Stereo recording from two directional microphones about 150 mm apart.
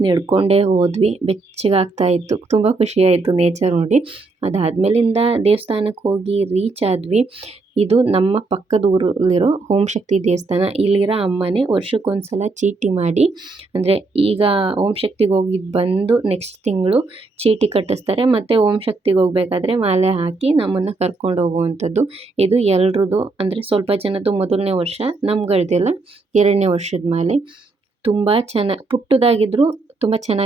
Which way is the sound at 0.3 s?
40° right (ahead or behind).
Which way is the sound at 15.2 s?
45° right (ahead or behind).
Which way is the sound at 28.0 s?
40° right (ahead or behind).